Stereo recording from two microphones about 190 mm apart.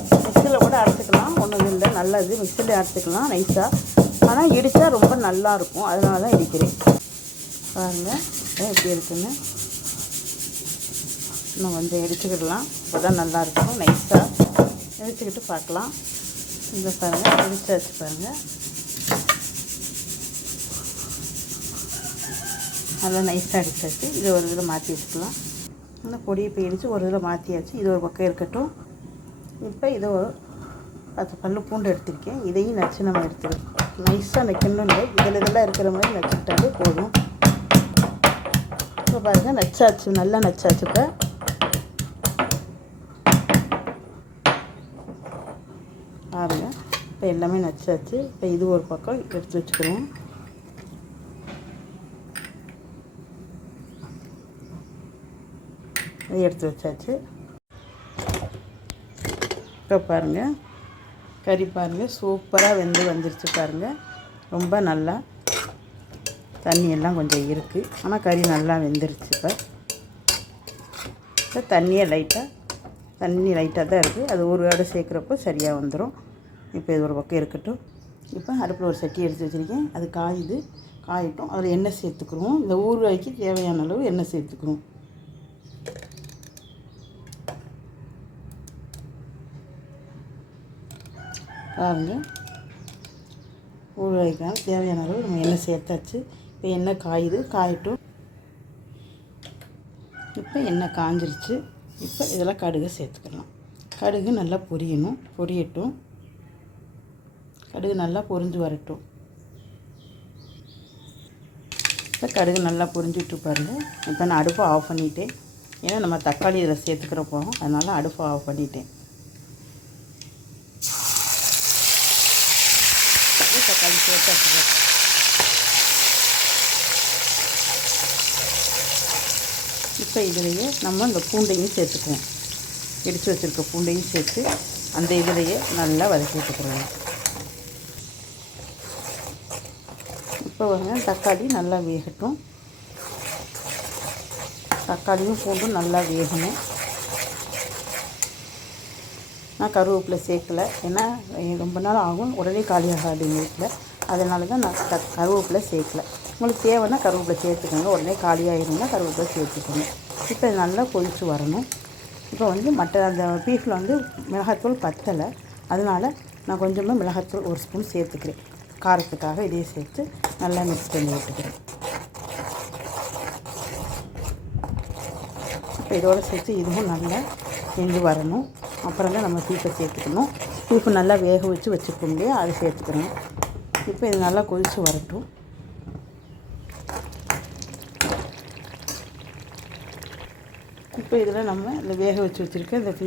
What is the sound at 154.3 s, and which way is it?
Speech, 15° left (ahead or behind).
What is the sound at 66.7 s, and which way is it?
Speech, 5° left (ahead or behind).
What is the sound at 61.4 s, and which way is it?
Speech, 25° left (ahead or behind).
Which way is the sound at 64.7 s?
15° left (ahead or behind).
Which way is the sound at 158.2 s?
15° left (ahead or behind).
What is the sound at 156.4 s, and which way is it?
Speech, 15° left (ahead or behind).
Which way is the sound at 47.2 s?
20° left (ahead or behind).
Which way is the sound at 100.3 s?
25° left (ahead or behind).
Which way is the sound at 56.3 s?
20° left (ahead or behind).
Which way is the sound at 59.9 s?
10° left (ahead or behind).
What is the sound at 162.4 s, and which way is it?
Speech, 15° left (ahead or behind).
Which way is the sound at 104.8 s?
5° left (ahead or behind).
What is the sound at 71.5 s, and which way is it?
A woman's voice, 10° left (ahead or behind).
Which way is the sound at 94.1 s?
30° left (ahead or behind).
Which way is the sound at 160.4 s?
10° left (ahead or behind).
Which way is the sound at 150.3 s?
15° left (ahead or behind).